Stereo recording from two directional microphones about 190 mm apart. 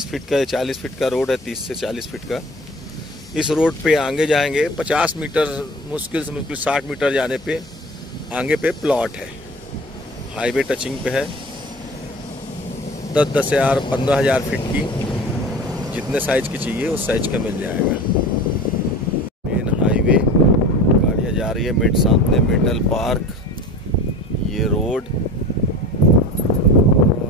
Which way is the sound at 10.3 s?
5° right (ahead or behind).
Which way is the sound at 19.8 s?
5° right (ahead or behind).